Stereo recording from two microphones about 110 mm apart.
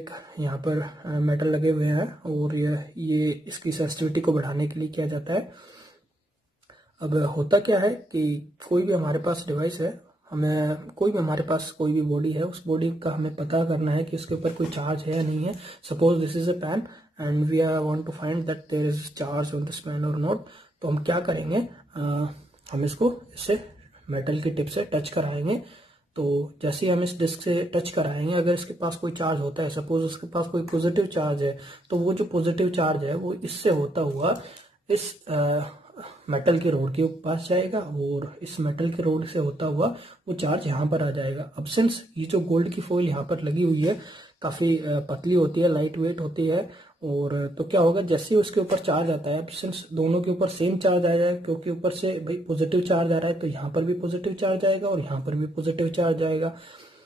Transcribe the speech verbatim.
यहाँ पर मेटल लगे हुए हैं और ये ये इसकी सेंसिटिविटी को बढ़ाने के लिए किया जाता है। अब होता क्या है कि कोई भी हमारे पास डिवाइस है, हमें कोई भी हमारे पास कोई भी बॉडी है, उस बॉडी का हमें पता करना है कि उसके ऊपर कोई चार्ज है या नहीं है। Suppose this is a pen and we are want to find that there is charge on this pen और नॉट। तो हम क्या करेंगे, आ, हम इसको इससे मेटल की टिप से टच कराएंगे। तो जैसे ही हम इस डिस्क से टच कराएंगे, अगर इसके पास कोई चार्ज होता है, सपोज उसके पास कोई पॉजिटिव चार्ज है, तो वो जो पॉजिटिव चार्ज है वो इससे होता हुआ इस आ, मेटल के रोड के पास जाएगा और इस मेटल के रोड से होता हुआ वो चार्ज यहाँ पर आ जाएगा। अब सिंस ये जो गोल्ड की फॉइल यहाँ पर लगी हुई है काफी पतली होती है, लाइट वेट होती है, और तो क्या होगा, जैसे ही उसके ऊपर चार्ज आता है, सिंस दोनों के ऊपर सेम चार्ज आ जाए, क्योंकि ऊपर से भाई पॉजिटिव चार्ज आ रहा है तो यहाँ पर भी पॉजिटिव चार्ज आएगा और यहाँ पर भी पॉजिटिव चार्ज आएगा।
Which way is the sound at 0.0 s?
40° right (ahead or behind).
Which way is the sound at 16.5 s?
45° right (ahead or behind).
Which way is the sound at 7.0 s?
35° right (ahead or behind).